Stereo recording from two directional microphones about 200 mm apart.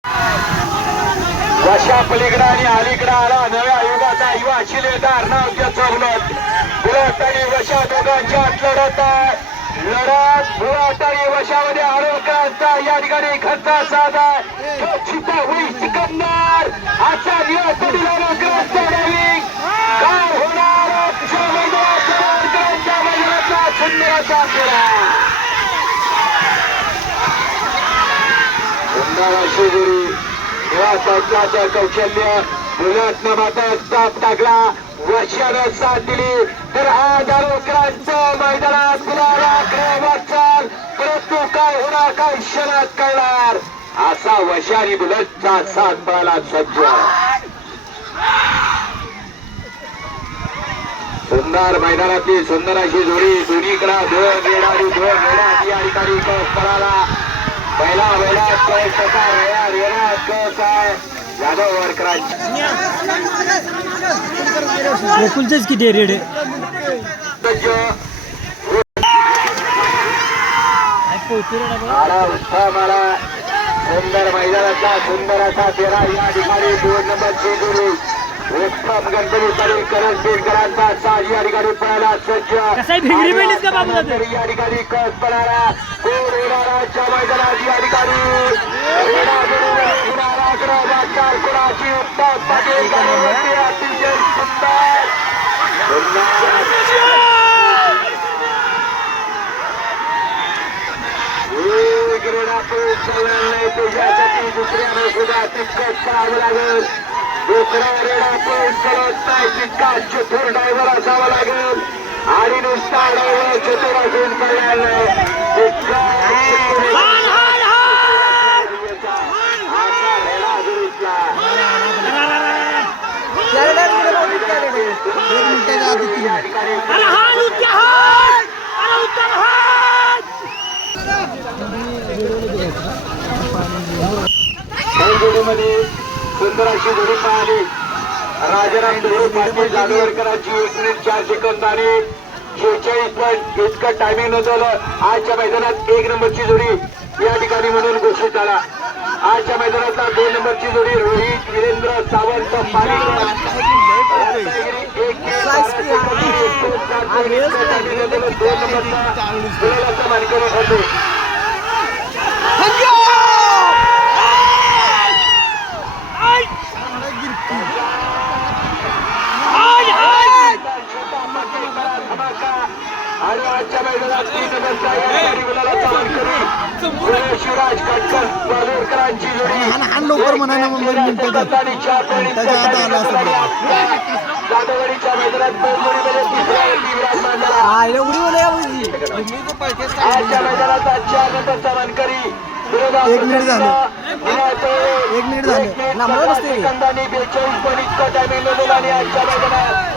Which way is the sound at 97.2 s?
15° left (ahead or behind).